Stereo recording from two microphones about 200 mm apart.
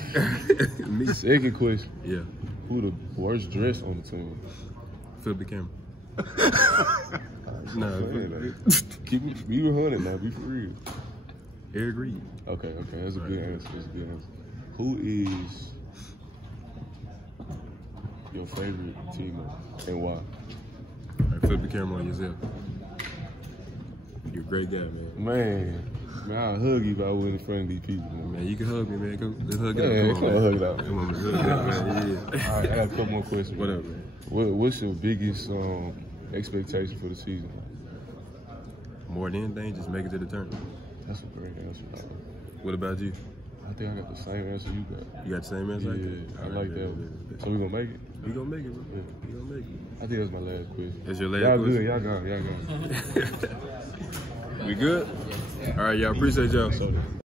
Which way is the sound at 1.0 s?
50° right (ahead or behind).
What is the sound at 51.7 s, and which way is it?
Speech, 50° right (ahead or behind).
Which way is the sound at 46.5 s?
50° right (ahead or behind).